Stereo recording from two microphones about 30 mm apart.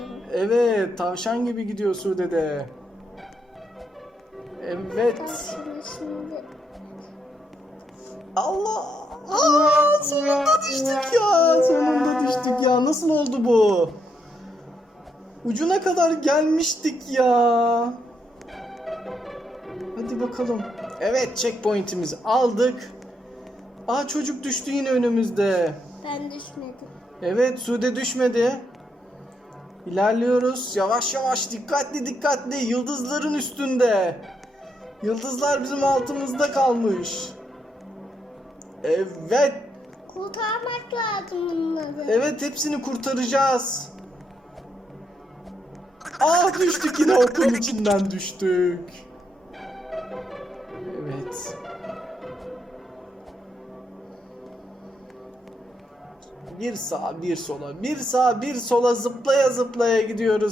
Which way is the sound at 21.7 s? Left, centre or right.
Left.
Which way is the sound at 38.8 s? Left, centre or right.
Centre.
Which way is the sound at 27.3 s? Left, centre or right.
Centre.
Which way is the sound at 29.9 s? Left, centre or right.
Centre.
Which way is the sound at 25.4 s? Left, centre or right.
Centre.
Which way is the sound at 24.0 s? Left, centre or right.
Centre.